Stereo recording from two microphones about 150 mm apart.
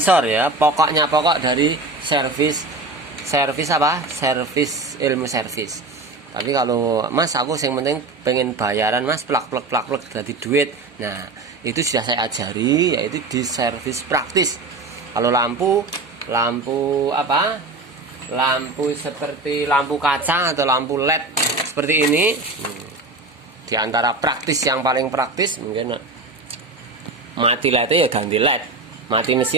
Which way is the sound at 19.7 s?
Centre (ahead or behind).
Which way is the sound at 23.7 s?
25° right (ahead or behind).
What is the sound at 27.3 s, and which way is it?
Speech, 40° right (ahead or behind).